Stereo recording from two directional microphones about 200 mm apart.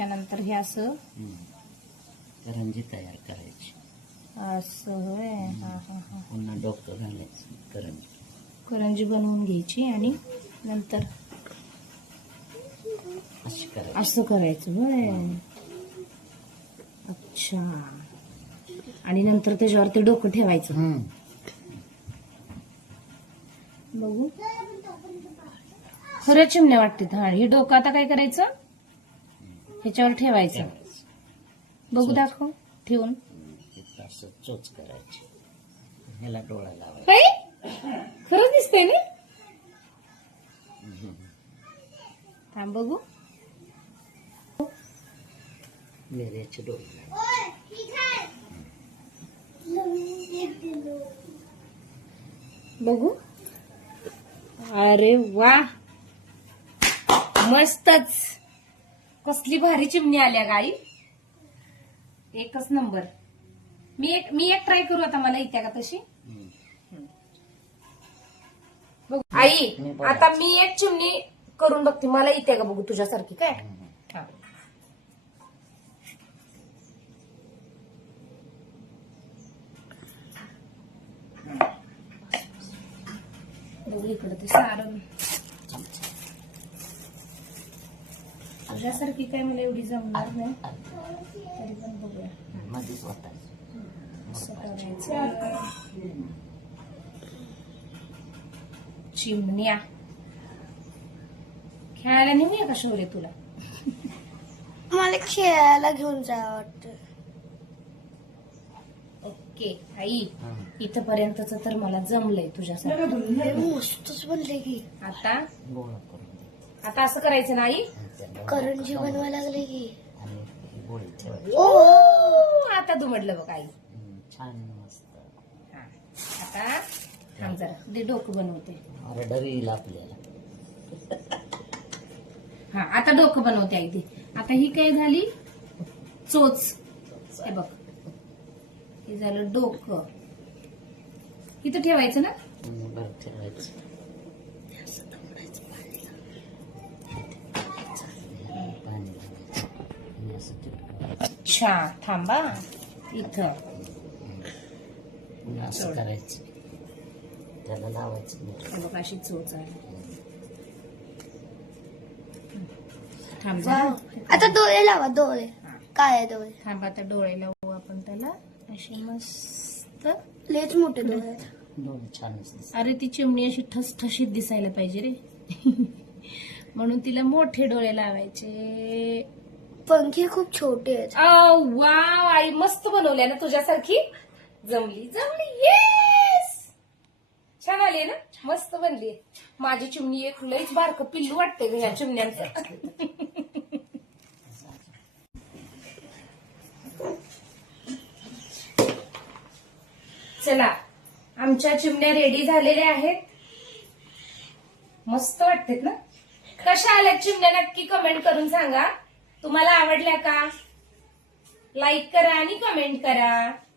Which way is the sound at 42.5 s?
40° left (ahead or behind).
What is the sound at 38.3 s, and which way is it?
A woman's voice, 30° left (ahead or behind).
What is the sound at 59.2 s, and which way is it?
A woman's voice, 35° left (ahead or behind).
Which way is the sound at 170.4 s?
10° right (ahead or behind).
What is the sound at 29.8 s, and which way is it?
A woman's voice, 50° left (ahead or behind).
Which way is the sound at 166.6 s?
50° left (ahead or behind).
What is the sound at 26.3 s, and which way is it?
A woman's voice, 50° left (ahead or behind).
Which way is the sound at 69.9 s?
10° left (ahead or behind).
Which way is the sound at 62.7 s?
40° left (ahead or behind).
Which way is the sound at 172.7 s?
55° left (ahead or behind).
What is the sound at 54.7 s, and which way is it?
A woman's voice, 30° left (ahead or behind).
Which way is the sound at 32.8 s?
50° left (ahead or behind).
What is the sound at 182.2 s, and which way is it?
A woman's voice, 35° left (ahead or behind).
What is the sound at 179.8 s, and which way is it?
A woman's voice, 10° right (ahead or behind).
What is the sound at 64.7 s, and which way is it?
A woman's voice, 45° left (ahead or behind).